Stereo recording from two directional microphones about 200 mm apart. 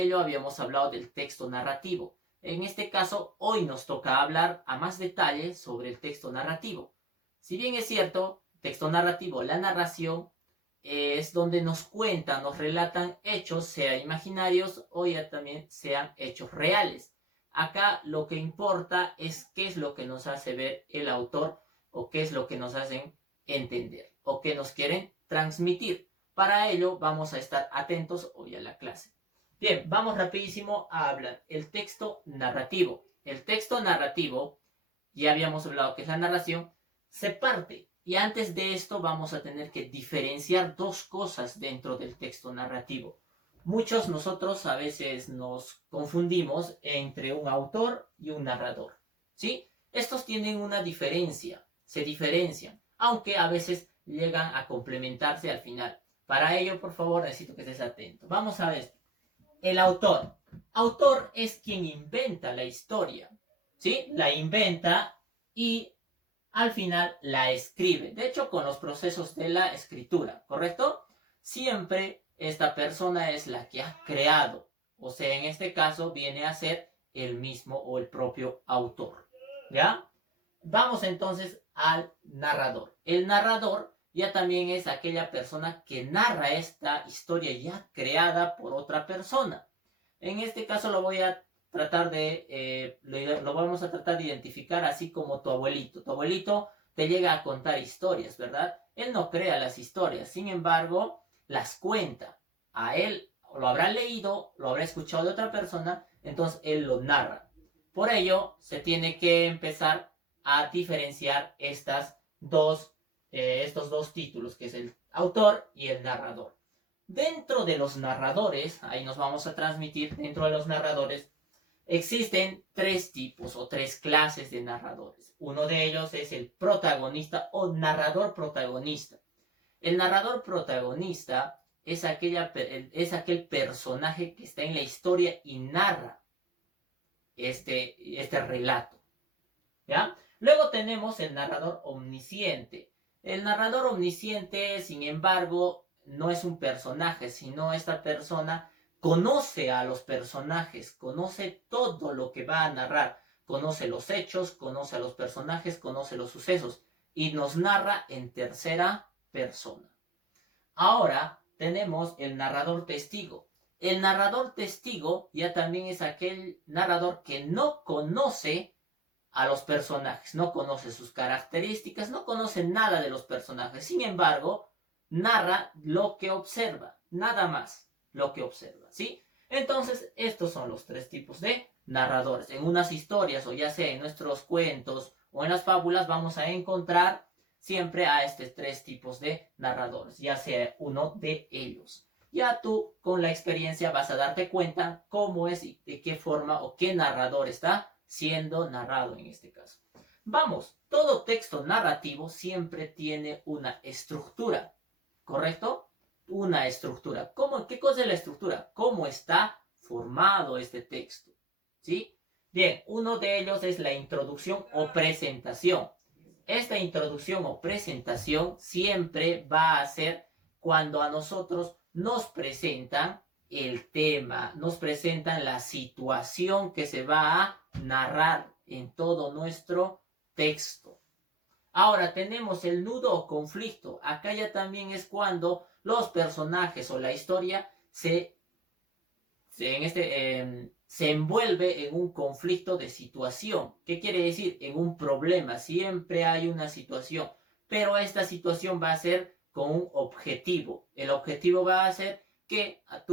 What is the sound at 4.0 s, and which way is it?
Speech, 20° right (ahead or behind).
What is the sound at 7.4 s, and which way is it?
Speech, 15° right (ahead or behind).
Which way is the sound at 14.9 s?
15° right (ahead or behind).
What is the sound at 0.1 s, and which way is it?
Speech, 20° right (ahead or behind).